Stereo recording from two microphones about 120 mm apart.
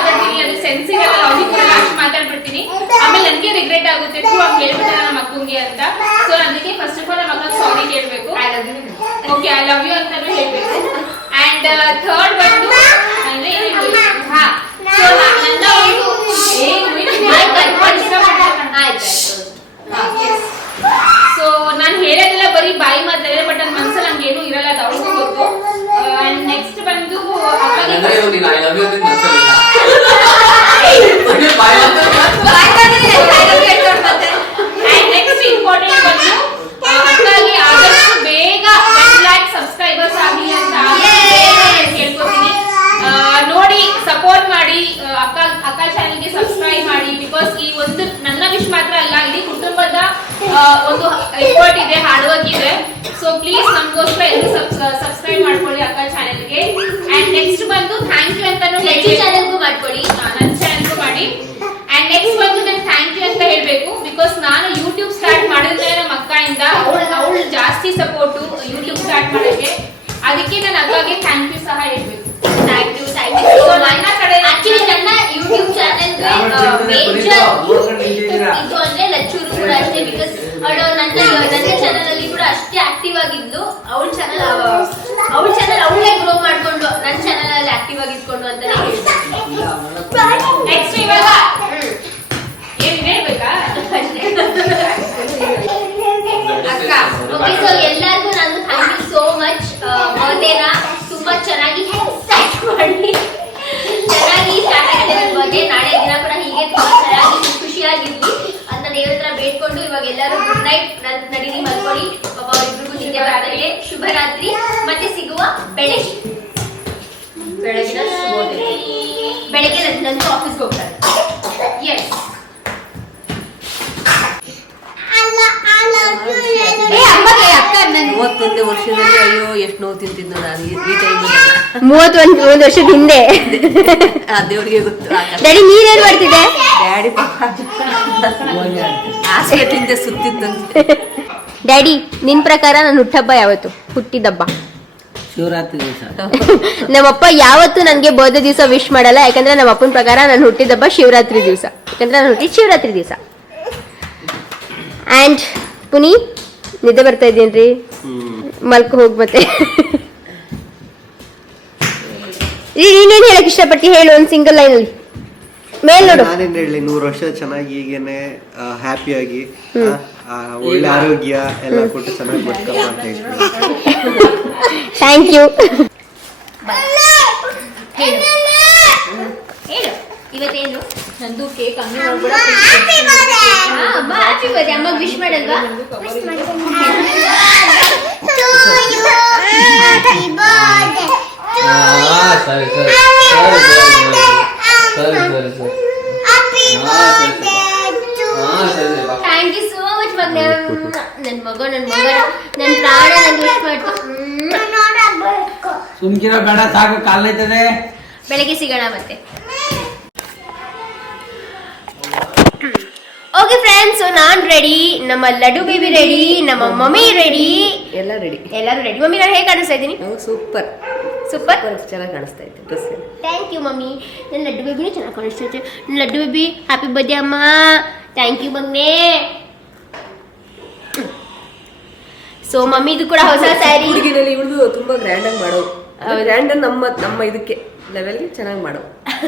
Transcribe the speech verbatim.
ಸೆನ್ಸಿಗೆಲ್ಲ logic ಅಷ್ಟು ಮಾತಾಡ್ಬಿಡ್ತೀನಿ, ಆಮೇಲೆ ನನಗೆ ರಿಗ್ರೆಟ್ ಆಗುತ್ತೆ ಹಂಗೆ ಹೇಳ್ಬಿಟ್ಟೆ ನಮ್ಮ ಅಕ್ಕಂಗೆ ಅಂತ. ಸೊ ಅದಕ್ಕೆ ಫಸ್ಟ್ ಆಫ್ ಆಲ್ ನಮ್ಮ ಅಕ್ಕ ಸಾರಿ ಹೇಳ್ಬೇಕು, ಓಕೆ ಐ ಲವ್ ಯು ಅಂತಾನು ಹೇಳ್ಬೇಕು. ಅಂಡ್ ಥರ್ಡ್ ಬಂದು ಅಂದ್ರೆ ಹಾ ಸೊ ನನ್ನ ಒಂದು ಸೊ ನಾನು ಹೇಳೋದೆಲ್ಲ ಬರೀ ಬಾಯಿ ಮಾತಾಡಿದ್ರೆ ಬಟ್ ನನ್ನ ಮನಸ್ಸಲ್ಲಿ ಹಂಗೇನು ಇರಲ್ಲ, ಅದು ಅವ್ರಿಗೂ ಗೊತ್ತು. ಅಂಡ್ ನೆಕ್ಸ್ಟ್ ಬಂದು ನೆಕ್ಸ್ಟ್ ಇಂಪಾರ್ಟೆಂಟ್ ಬಂದು ಅಕ್ಕಾಗಿ ಆದಷ್ಟು ಬೇಗ ಟೆನ್ ಲ್ಯಾಕ್ ಸಬ್ಸ್ಕ್ರೈಬರ್ಸ್ ಆಗಲಿ ಅಂತ ಕೇಳ್ಕೊತೀನಿ. ನೋಡಿ ಸಪೋರ್ಟ್ ಮಾಡಿ, ಅಕ್ಕ ಅಕ್ಕ ಚಾನೆಲ್ಗೆ ಸಬ್ಸ್ಕ್ರೈಬ್ ಮಾಡಿ. ಬಿಕಾಸ್ ಈ ಒಂದು ನನ್ನ ವಿಶ್ ಮಾತ್ರ ಅಲ್ಲ, ಇಡೀ ಕುಟುಂಬದ ಒಂದು ಎಫರ್ಟ್ ಇದೆ, ಹಾರ್ಡ್ ವರ್ಕ್ ಇದೆ. ಸೊ ಪ್ಲೀಸ್ ನಮಗೋಸ್ಕರ ಎಲ್ಲರೂ ಸಬ್ಸ್ಕ್ರೈಬ್ ಮಾಡ್ಕೊಳ್ಳಿ ಅಕ್ಕ ಚಾನೆಲ್ಗೆ. ಅಂಡ್ ನೆಕ್ಸ್ಟ್ ಬಂದು ಥ್ಯಾಂಕ್ ಯು ಅಂತಾನು ಚಾನೆಲ್ಗೂ ಮಾಡ್ಕೊಳ್ಳಿ, ನನ್ನ ಚಾನೆಲ್ಗೂ ಮಾಡಿ. ಅಂಡ್ ನೆಕ್ಸ್ಟ್ ಬಂದು ನಾನು ಥ್ಯಾಂಕ್ ಯು ಅಂತ ಹೇಳ್ಬೇಕು. ಬಿಕಾಸ್ ನಾನು ಯೂಟ್ಯೂಬ್ ಸ್ಟಾರ್ಟ್ ಮಾಡಿದ್ರೆ ನಮ್ಮ ಅಕ್ಕಯಿಂದ ಅವಳು ಅವಳು ಜಾಸ್ತಿ ಸಪೋರ್ಟು ಯೂಟ್ಯೂಬ್ ಸ್ಟಾರ್ಟ್ ಮಾಡೋಕ್ಕೆ, ಅದಕ್ಕೆ ನಾನು ಅಕ್ಕಗೆ ಥ್ಯಾಂಕ್ ಯು ಸಹ ಹೇಳ್ಬೇಕು. Thank you thank you. ನನ್ನ ಕಡೆ ಆಕ್ಚುಲಿ ನನ್ನ ಯೂಟ್ಯೂಬ್ ಚಾನೆಲ್ಗೆ ಮೇಜರ್ ಇದು ಅಂದ್ರೆ ಲಚ್ಚೂರು ಕೂಡ ಅಷ್ಟೇ. ಬಿಕಾಸ್ ಅವಳು ನನ್ನ ನನ್ನ ಚಾನೆಲ್ ಅಲ್ಲಿ ಕೂಡ ಅಷ್ಟೇ ಆಕ್ಟಿವ್ ಆಗಿದ್ಲು. ಅವಳ ಚಾನೆಲ್ ಅವಳ ಚಾನೆಲ್ ಅವಳೇ ಗ್ರೋ ಮಾಡ್ಕೊಂಡು ನನ್ನ ಚಾನೆಲ್ ಅಲ್ಲಿ ಆಕ್ಟಿವ್ ಆಗಿದ್ಕೊಂಡು ಅಂತಾನೆ ಹೇಳ್ತೀನಿ. ನೆಕ್ಸ್ಟ್ ಇವಾಗ ಏನ್ ಹೇಳ್ಬೇಕಾ ಅಕ್ಕ? ಓಕೆ, ಸೊ ಎಲ್ಲರಿಗೂ ನಾನು ಥ್ಯಾಂಕ್ ಯು ಸೋ ಮಚ್. ಬರ್ಡೇನ ತುಂಬಾ ಚೆನ್ನಾಗಿ ಸ್ಟಾರ್ಟ್ ಮಾಡಿ ಚೆನ್ನಾಗಿ ಸ್ಟಾರ್ಟ್ ಆಗಿದೆ ನನ್ನ ಬರ್ಡೇ. ನಾಳೆ ದಿನ ಕೂಡ ಹೀಗೆ ತುಂಬಾ ಚೆನ್ನಾಗಿ ಖುಷಿಯಾಗಿರ್ಲಿ ಅಂತ ದೇವ್ರ ಹತ್ರ ಬೇಡ್ಕೊಂಡು ಇವಾಗ ಎಲ್ಲರೂ ಗುಡ್ ನೈಟ್, ನಡೀರಿ ಮಲ್ಕೊಳ್ಳಿ. ಪಾಪ ಅವರಿಬ್ರಿಗೂ ನಿದ್ದೆ ಬರ್ತದೆ. ಶುಭರಾತ್ರಿ, ಮತ್ತೆ ಸಿಗುವ ಬೆಳಗ್ಗೆ ಬೆಳಗಿನ ಬೆಳಗ್ಗೆ ನನ್ನ ಆಫೀಸ್ಗೆ ಹೋಗ್ತಾರೆ. ಎಸ್ ಮೂವತ್ತೊಂದೇ ವರ್ಷದಲ್ಲಿ ಅಯ್ಯೋ ಎಷ್ಟು ನೋವು ತಿಂತಿದ್ದು ನಾನು ಈ ಟೈಮ್. ಮೂವತ್ತೊಂದು ಒಂದು ವರ್ಷದ ಹಿಂದೆ ಆ ದೇವ್ರಿಗೆ ಗೊತ್ತು. ಡ್ಯಾಡಿ ನೀನೇನ್ ಮಾಡ್ತಿದ್ದೆ? Daddy hospital ಸುತ್ತಿದ್ದಂತೆ. ಡ್ಯಾಡಿ ನಿನ್ ಪ್ರಕಾರ ನನ್ನ ಹುಟ್ಟಹಬ್ಬ ಯಾವತ್ತು? ಹುಟ್ಟಿದಬ್ಬ ಶಿವರಾತ್ರಿ ದಿವಸ. ನಮ್ಮಪ್ಪ ಯಾವತ್ತು ನನ್ಗೆ ಬರ್ಡೇ ದಿವಸ ವಿಶ್ ಮಾಡಲ್ಲ, ಯಾಕಂದ್ರೆ ನಮ್ಮ ಅಪ್ಪನ ಪ್ರಕಾರ ನಾನು ಹುಟ್ಟಿದಬ್ಬ ಶಿವರಾತ್ರಿ ದಿವಸ, ಯಾಕಂದ್ರೆ ನಾನು ಹುಟ್ಟಿದ ಶಿವರಾತ್ರಿ ದಿವಸ. ಅಂಡ್ ಪುನಿ ನಿದ್ದೆ ಬರ್ತಾ ಇದ್ದೀನ್ರಿ, ಮಲ್ಕ ಹೋಗ್. ಮತ್ತೆ ನೀನೇನ್ ಹೇಳಕ್ ಇಷ್ಟಪಟ್ಟಿ ಹೇಳು ಒಂದ್ ಸಿಂಗಲ್ ಲೈನ್ ಅಲ್ಲಿ. ಮೇಲ್ ನೋಡು. ನಾನೇನ್ ಹೇಳಿ, ನೂರು ವರ್ಷ ಚೆನ್ನಾಗಿ ಹೀಗೇನೆ ಹ್ಯಾಪಿಯಾಗಿ ಒಳ್ಳೆ ಆರೋಗ್ಯ ಎಲ್ಲ ಕೊಟ್ಟು ಚೆನ್ನಾಗಿ ಬದುಕಪ್ಪ ಅಂತ ಹೇಳ್ತೀನಿ. Thank you. ಇವತ್ತೇನು ನಂದು ಕೇಕ್ ಹಂಗೆ ಅಮ್ಮ ವಿಶ್ ಮಾಡಲ್ವಾ? ಥ್ಯಾಂಕ್ ಯು ಸೋ ಮಚ್ ಮಗ. ನನ್ ಮಗ ನನ್ ಮಗ ನನ್ ಪ್ರಾಣ ನಂಗೆ ವಿಶ್ ಮಾಡ್ತು. ಸುಮ್ಕಿರೋ ಬೇಡ, ಸಾಕು, ಕಾಲ್ನೈತದೆ. ಬೆಳಗ್ಗೆ ಸಿಗೋಣ ಮತ್ತೆ. ಓಕೆ ಫ್ರೆಂಡ್ಸ್, ನಾನ್ ರೆಡಿ, ನಮ್ಮ ಲಡ್ಡು ಬೇಬಿ ರೆಡಿ, ನಮ್ಮ ಮಮ್ಮಿ ರೆಡಿ, ಎಲ್ಲ ರೆಡಿ, ಎಲ್ಲರೂ ರೆಡಿ. ಮಮ್ಮಿ ನಾನು ಹೇಗೆ ಕಾಣಿಸ್ತಾ ಇದ್ದೀನಿ? ಸೂಪರ್ ಸೂಪರ್ ಚೆನ್ನಾಗಿ ಕಾಣಿಸ್ತಾ ಇತ್ತು ಡ್ರೆಸ್. Thank you mummy. ನನ್ನ ಲಡ್ಡು ಬೇಬಿನೂ ಚೆನ್ನಾಗಿ ಕಾಣಿಸ್ತಾ ಇತ್ತು. ನನ್ನ ಲಡ್ಡು ಬೇಬಿ ಹ್ಯಾಪಿ ಬರ್ಡೇ ಅಮ್ಮ. Thank you mummy. ಸೊ ಮಮ್ಮಿದು ಕೂಡ ಹೊಸ ಸ್ಯಾರಿ. ಹುಡುಗಿನಲ್ಲಿ ಇವಳು ತುಂಬಾ ಗ್ರ್ಯಾಂಡ್ ಆಗಿ ಮಾಡೋ, ಗ್ರ್ಯಾಂಡ್ ನಮ್ಮ ನಮ್ಮ ಇದಕ್ಕೆ ಲೆವೆಲ್ಗೆ ಚೆನ್ನಾಗಿ ಮಾಡೋ.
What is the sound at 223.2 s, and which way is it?
A woman's voice, centre (ahead or behind).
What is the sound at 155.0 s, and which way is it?
A woman's voice, centre (ahead or behind).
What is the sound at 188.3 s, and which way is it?
A child's voice, centre (ahead or behind).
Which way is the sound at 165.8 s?
5° left (ahead or behind).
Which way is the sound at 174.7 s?
5° left (ahead or behind).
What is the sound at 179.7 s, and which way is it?
A child's voice, centre (ahead or behind).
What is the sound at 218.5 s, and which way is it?
A woman's voice, centre (ahead or behind).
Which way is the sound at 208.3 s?
Centre (ahead or behind).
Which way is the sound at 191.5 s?
5° right (ahead or behind).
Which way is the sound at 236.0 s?
Centre (ahead or behind).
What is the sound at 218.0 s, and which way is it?
A woman's voice, 15° left (ahead or behind).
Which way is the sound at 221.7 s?
10° left (ahead or behind).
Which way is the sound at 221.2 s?
Centre (ahead or behind).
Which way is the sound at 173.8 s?
5° left (ahead or behind).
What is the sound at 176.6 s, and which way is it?
Children playing, 25° right (ahead or behind).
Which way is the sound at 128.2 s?
Centre (ahead or behind).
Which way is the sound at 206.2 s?
45° left (ahead or behind).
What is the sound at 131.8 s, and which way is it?
Speech, centre (ahead or behind).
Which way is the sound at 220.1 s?
20° left (ahead or behind).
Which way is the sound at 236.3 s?
15° left (ahead or behind).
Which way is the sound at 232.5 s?
5° right (ahead or behind).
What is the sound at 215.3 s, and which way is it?
A woman's voice, centre (ahead or behind).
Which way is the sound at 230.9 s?
Centre (ahead or behind).